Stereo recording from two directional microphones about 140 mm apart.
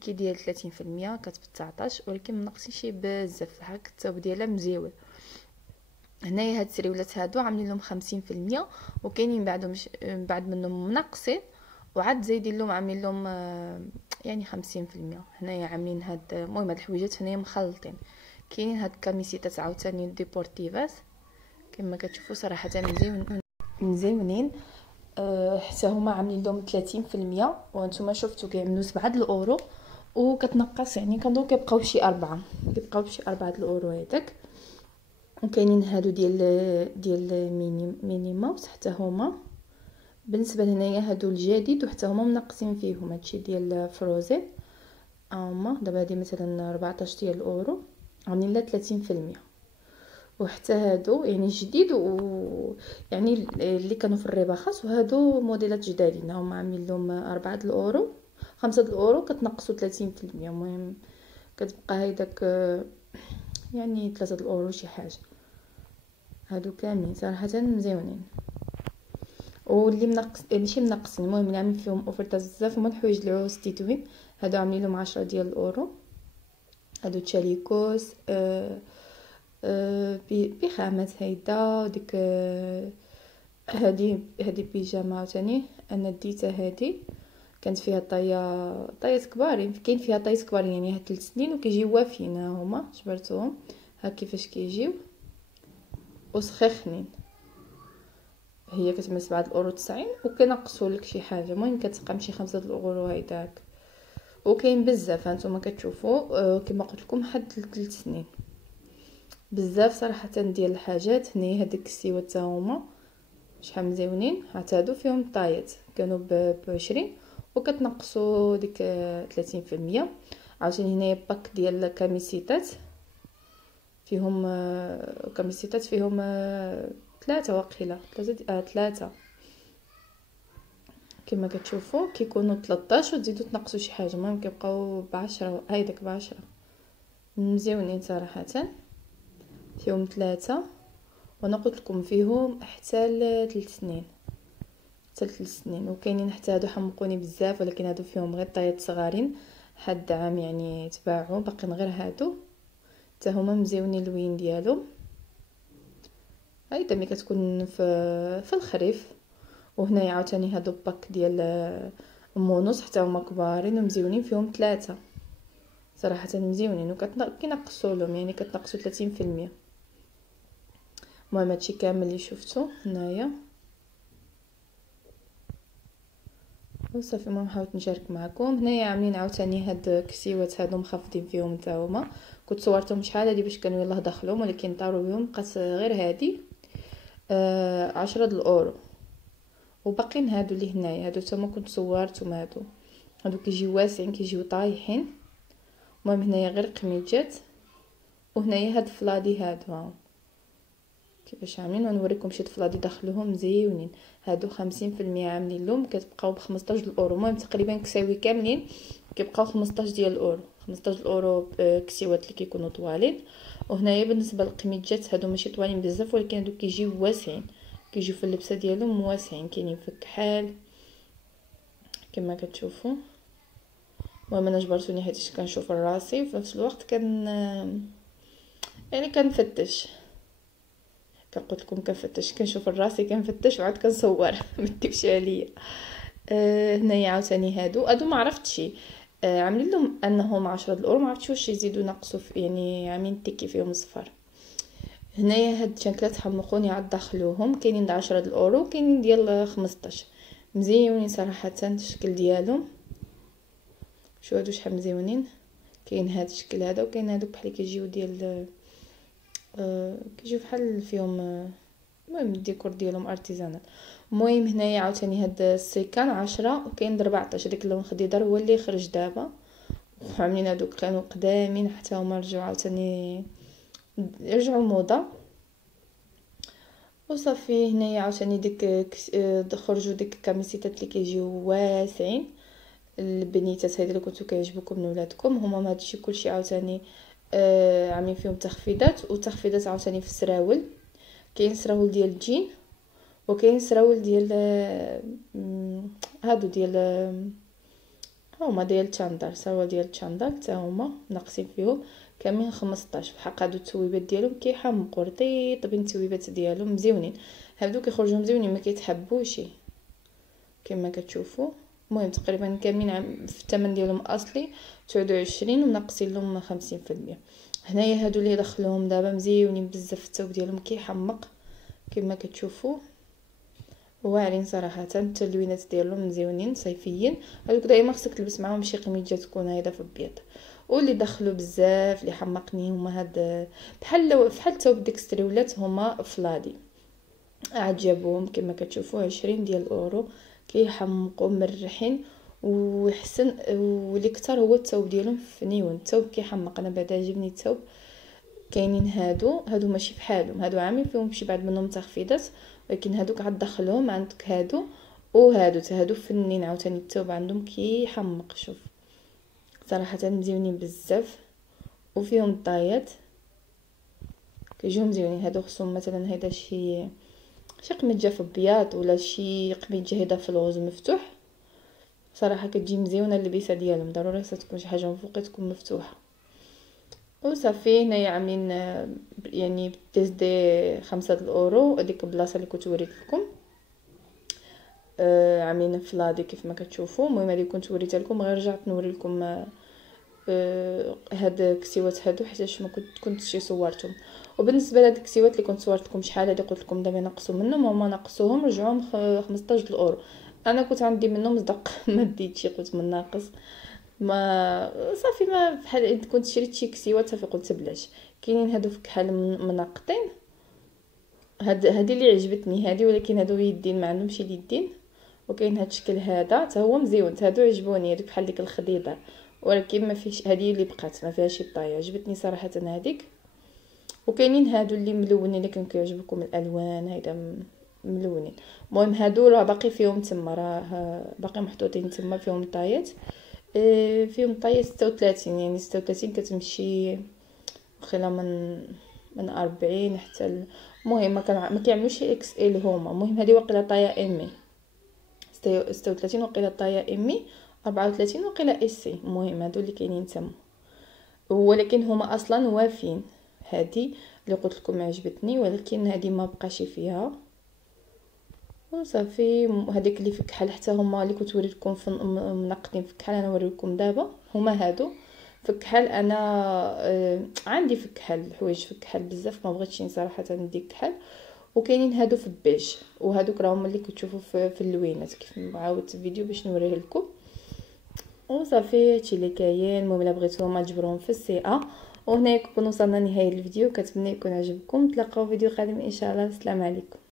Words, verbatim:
كي ديال ثلاثين في المية كتب تسعطاش، ولكن منقصين شي بزاف، ها الكتاب ديالها مزيول. هنايا هاد السريولات هادو عاملين لهم خمسين في المية، وكاينين بعدهم من بعد منهم منقصين وعاد زايدين لهم عاملين لهم يعني خمسين في المية. هنايا عاملين هاد المهم هاد الحويجات هنايا مخلطين. كاينين هاد كاميسيتات عاوتاني ديبورتيفاس كما كتشوفوا صراحه مزيون مزيونين، أه حتى هما عاملين لهم ثلاثين في المية، وانتم شفتوا كيعملوا سبعة د الاورو وكتنقص يعني كنظن كيبقاو بشي أربعة كيبقاو بشي أربعة د الاورو هذاك. وكاينين هادو ديال ديال ميني ميني ماوس حتى هما بالنسبه لهنايا هادو الجديد، وحتى هما منقصين فيهم هادشي ديال فروزين. هما دابا هادي مثلا أربعطاش ديال الاورو عاملين لا ثلاثين في المية، وحتى هادو يعني جديد و يعني اللي كانوا في الرباخات، وهادو موديلات جدادين هما عاملين لهم أربعة د الاورو خمسة د الاورو كتنقصوا ثلاثين في المية. المهم كتبقى هيداك يعني ثلاثة د الاورو شي حاجه. هادو كاملين صراحه مزيونين، واللي منقص ماشي منقصين المهم اللي عاملين فيهم اوفرتا بزاف هما الحوايج العوز تيتوين. هادو عاملين لهم عشرة ديال الاورو. هادو تشاليكوس أه أه بيخامات هيدا، وديك أه هادي هادي بيجاما عاوتاني انا ديتها. هادي كانت فيها طايه طايات كبارين، كاين فيها طايات كبارين يعني هاد ثلاث سنين وكيجيو وافيين. هما جبرتهم ها كيفاش كيجيو وسخخنين. هي كتعمل سبعة الاورو تسعين وكنقصوا لك شي حاجه، المهم كتبقى شي خمسة الاورو هيداك. وكاين بزاف هانتوما كتشوفوا كما قلت لكم حد ثلاث سنين بزاف صراحه ديال الحاجات. هنايا هذيك السيوات حتى هما شحال مزيونين، حتى هادو فيهم طايات كانوا ب عشرين وكتنقصوا ديك ثلاثين في المية. عاوتاني هنايا باك ديال كاميسيتات فيهم كاميسيتات فيهم ثلاثه واقيلا ثلاثه اه ثلاثه كما كتشوفوا كيكونوا ثلاطاش وتزيدوا تنقصوا شي حاجه، المهم كيبقاو بعشرة. هيداك بعشرة مزيونين صراحه، فيهم ثلاثه وانا قلت لكم فيهم حتى ثلاث سنين حتى ثلاث سنين. وكاينين حتى هادو حمقوني بزاف، ولكن هادو فيهم غير طايات صغارين حد عام يعني تباعوا، باقيين غير هادو حتى هما مزيونين الوين ديالهم. هيدا ملي كتكون في في الخريف. وهنايا عاوتاني هادو باك ديال مونوس حتى هما كبارين ومزيونين، فيهم ثلاثه صراحه مزيونين وكينقصوا لهم يعني كتنقصوا ثلاثين في المية. المهم هادشي كامل اللي شفتو هنايا وصافي. المهم حاولت نشارك معكم. هنايا عاملين عاوتاني هاد كسيوات هادو مخفضين فيهم حتى هما، كنت صورتهم شحال هادي باش كانوا يلاه دخلوا، ولكن طاروا بهم بقات غير هادي آه عشرة د الاورو. وباقيين هادو اللي هنايا هادو تما كنت صورتهم، هادو هادو كيجيو واسعين كيجيو طايحين. المهم هنايا غير قميجات، وهنايا هاد فلادي هادو ها كيفاش عاملين، ونوريكم شي فلادي داخلهم مزيونين. هادو خمسين في المية عاملين لهم كتبقاو ب خمسطاش د الاورو. المهم تقريبا كساوي كاملين كيبقاو خمسطاش ديال الاورو، خمسطاش د الاورو كسيوات اللي كيكونوا طوالين. وهنايا بالنسبه للقميجات هادو ماشي طوالين بزاف، ولكن هادو كيجيو واسعين كيجيو في اللبسه ديالهم واسعين، كاينين في الكحال كما كتشوفوا. المهم انا جبرتوني حيت كنشوف راسي وفي نفس الوقت كان يعني كنفتش كنقول لكم كنفتش كنشوف راسي كنفتش وعاد كنصور متبش عليا. آه هنايا عاوتاني هادو هادو ما عرفتش آه عاملين لهم انهم عشرة د الاورو، ما عرفتش واش يزيدوا نقصوا يعني عاملين تيكي فيهم صفر. هنايا هاد الشنكلات حمقوني عاد دخلوهم، كاينين د عشرة د الاورو كاينين ديال خمسطاش. مزيونين صراحه الشكل ديالهم، شو هادو شحال مزيونين. كاين هاد الشكل هذا، وكاين هادو بحال كيجيو ديال آه كيجيو بحال فيهم آه المهم الديكور ديالهم ارتيزانال. المهم هنايا عاوتاني هاد السيكان عشرة وكاين ربعطاش، داك اللون خضير هو اللي خرج دابا، وعاملين هادوك كانوا قدامين حتى هما رجعوا عاوتاني رجعوا موضه وصافي. هنايا عاوتاني ديك خرجوا ديك الكميسيتات اللي كيجيو واسعين، البنيتات هادي اللي كنتو كيعجبوكم من ولادكم هما هادشي كلشي عاوتاني آه عاملين فيهم تخفيضات، وتخفيضات عاوتاني في السراول. كاين سراول ديال الجين وكاين سراول ديال هادو ديال هما ديال التشاندر، سراول ديال التشاندر حتى هما ناقصين فيهم كاملين خمسطاش. بحق هادو التويبات ديالهم كيحمقوا رطيط بين التويبات ديالهم مزيونين، هادو كيخرجوا مزيونين ما كيتحبوش كما كتشوفوا. المهم تقريبا كاملين في الثمن ديالهم اصلي تسعة وعشرين وناقصين لهم خمسين في المية. هنايا هادو اللي دخلوهم دابا مزيونين بزاف، الثوب ديالهم كيحمق كما كتشوفوا، واعرين صراحه، التلوينات ديالهم مزيونين صيفيين. هادوك دائما خصك تلبس معاهم شي قميجه تكون هيدا في ابيض. واللي دخلوا بزاف اللي حمقني هما هاد بحال بحال الثوب ديكستري ولات هما فلادي، عاد جابوهم كما كتشوفوا عشرين ديال الاورو، كيحمقوا مرحين ويحسن. واللي كثر هو الثوب ديالهم في نيون، الثوب كيحمق. انا بعدا عجبني الثوب. كاينين هادو هادو ماشي بحالهم، هادو عامل فيهم شي بعض منهم تخفيضات، ولكن هادوك عاد دخلوهم عندك هادو وهادو حتى هادو فنين عاوتاني. الثوب عندهم كيحمق، شوف صراحه مزيونين بزاف وفيهم الطايات كيجيو مزيونين. هادو خصهم مثلا هيدا شي شي قميجه في ابيض ولا شي قميجه هيدا في الغوز مفتوح، صراحه كتجي مزيونه اللبسه ديالهم. ضروري خصها تكون شي حاجه من فوق تكون مفتوحه. وصافي هنايا عاملين يعني ديز دي خمسة الاورو، هذيك البلاصه اللي كنت وريت لكم آه عاملين فلادي كيف ما كتشوفوا. المهم هذه كنت وريتها لكم، غير رجعت نوري لكم آه هاد الكسيوات هادو حيتاش ما كنت كنت شي صورتهم. وبالنسبه لهاد الكسيوات اللي كنت صورت لكم شحال هادي قلت لكم دابا نقصوا منهم، هما نقصوهم رجعوهم خمسطاش الاورو. انا كنت عندي منهم صدق ما ديتش، قلت من ناقص ما صافي ما بحال كنت شريت شي كسيوات صافي قلت بلاش. كاينين هادو في كحل منقطين، هاد هذه اللي عجبتني هذه، ولكن هادو يدين ما عندهمش اليدين. وكاين هاد الشكل هذا حتى هو مزيون، هادو عجبوني هذيك بحال ديك الخضيضه، ولكن ما فيش هذه اللي بقات ما فيهاش الطايه، عجبتني صراحه هذيك. وكاينين هادو اللي ملونين اللي كانوا كيعجبكم الالوان هيدا ملونين. المهم هادو راه باقي فيهم تما، راه باقي محطوطين تما فيهم طايات، فيهم طايه ستة وثلاثين، يعني ستة وثلاثين كتمشي خلا من من أربعين حتى ال... المهم ما كان ما كيعملوش اكس ال هما. المهم هذه واقيلا طايه امي ستة وثلاثين، واقيلا طايه امي أربعة وثلاثين، واقيلا اس سي. المهم هادو اللي كاينين تما، ولكن هما اصلا وافين. هذه اللي قلت لكم عجبتني، ولكن هذه ما بقاش فيها وصافي. هذيك اللي في كحل حتى هما اللي كنت وريتكم في منقطين في كحل، انا نوريكم دابا هما هادو في كحل. انا آه عندي في كحل حوايج في كحل بزاف، ما بغيتش صراحه نديك كحل. وكاينين هادو في بيج، وهادوك راهم اللي كتشوفوا في, في اللوينات كيف عاودت الفيديو باش نوريه لكم. وصافي هادشي اللي كاين. المهم الا بغيتوهم اجبروهم في السي ا. وهنا كون وصلنا لنهايه الفيديو، كنتمنى يكون عجبكم. نتلاقاو فيديو قادم ان شاء الله. السلام عليكم.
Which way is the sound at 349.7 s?
5° left (ahead or behind).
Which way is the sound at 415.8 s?
20° left (ahead or behind).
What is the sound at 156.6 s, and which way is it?
Speech, 20° left (ahead or behind).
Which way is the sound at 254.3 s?
5° left (ahead or behind).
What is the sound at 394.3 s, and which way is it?
A woman's voice, 10° left (ahead or behind).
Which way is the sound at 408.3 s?
10° left (ahead or behind).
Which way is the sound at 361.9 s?
20° left (ahead or behind).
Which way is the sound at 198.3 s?
20° left (ahead or behind).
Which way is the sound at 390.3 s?
15° left (ahead or behind).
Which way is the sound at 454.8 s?
5° left (ahead or behind).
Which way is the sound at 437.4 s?
10° left (ahead or behind).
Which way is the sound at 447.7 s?
5° left (ahead or behind).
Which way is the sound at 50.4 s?
20° left (ahead or behind).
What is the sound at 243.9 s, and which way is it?
Speech, 15° left (ahead or behind).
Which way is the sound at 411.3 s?
10° left (ahead or behind).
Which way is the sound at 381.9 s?
25° left (ahead or behind).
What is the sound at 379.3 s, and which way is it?
A woman's voice, 5° left (ahead or behind).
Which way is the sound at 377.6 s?
5° left (ahead or behind).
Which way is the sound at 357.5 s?
10° left (ahead or behind).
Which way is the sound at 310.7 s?
10° left (ahead or behind).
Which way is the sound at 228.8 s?
5° left (ahead or behind).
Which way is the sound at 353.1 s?
20° left (ahead or behind).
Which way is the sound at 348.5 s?
10° left (ahead or behind).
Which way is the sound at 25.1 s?
15° left (ahead or behind).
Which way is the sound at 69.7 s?
30° left (ahead or behind).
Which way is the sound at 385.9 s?
25° left (ahead or behind).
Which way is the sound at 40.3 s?
20° left (ahead or behind).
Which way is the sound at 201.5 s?
20° left (ahead or behind).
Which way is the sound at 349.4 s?
20° left (ahead or behind).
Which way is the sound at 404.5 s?
35° left (ahead or behind).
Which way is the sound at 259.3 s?
10° left (ahead or behind).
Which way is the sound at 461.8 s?
20° left (ahead or behind).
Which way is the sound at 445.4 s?
15° left (ahead or behind).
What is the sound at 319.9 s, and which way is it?
A woman's voice, 25° left (ahead or behind).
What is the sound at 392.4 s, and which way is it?
A woman's voice, 5° left (ahead or behind).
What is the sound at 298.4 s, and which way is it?
Speech, 15° left (ahead or behind).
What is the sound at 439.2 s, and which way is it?
A woman's voice, 15° left (ahead or behind).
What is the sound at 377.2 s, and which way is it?
Speech, 25° left (ahead or behind).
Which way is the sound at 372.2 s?
15° left (ahead or behind).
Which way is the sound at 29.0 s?
50° left (ahead or behind).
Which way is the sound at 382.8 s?
15° left (ahead or behind).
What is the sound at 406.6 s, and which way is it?
A woman's voice, 15° left (ahead or behind).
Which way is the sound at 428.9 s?
10° left (ahead or behind).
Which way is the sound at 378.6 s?
20° left (ahead or behind).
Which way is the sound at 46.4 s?
20° left (ahead or behind).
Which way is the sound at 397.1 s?
5° left (ahead or behind).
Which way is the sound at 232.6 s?
20° left (ahead or behind).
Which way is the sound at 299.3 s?
20° left (ahead or behind).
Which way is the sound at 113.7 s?
25° left (ahead or behind).